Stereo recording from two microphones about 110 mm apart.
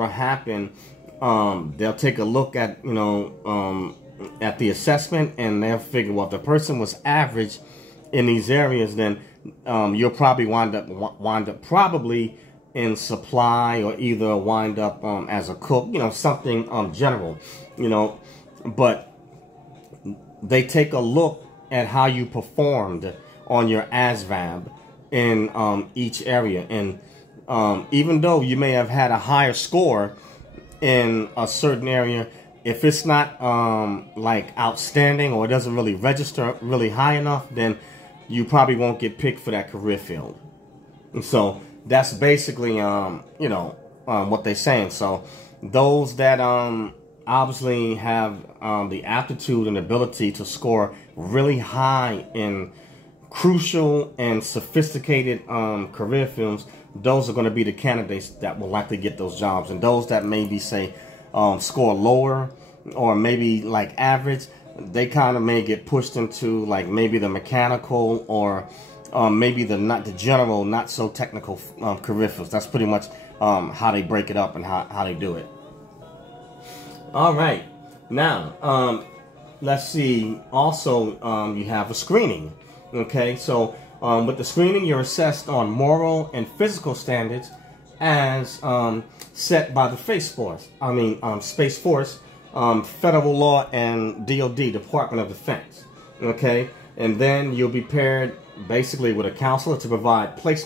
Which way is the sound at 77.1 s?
20° left (ahead or behind).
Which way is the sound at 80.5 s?
30° left (ahead or behind).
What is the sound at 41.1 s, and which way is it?
Speech, 20° left (ahead or behind).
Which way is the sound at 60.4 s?
30° left (ahead or behind).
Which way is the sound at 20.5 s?
25° left (ahead or behind).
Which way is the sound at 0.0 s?
30° left (ahead or behind).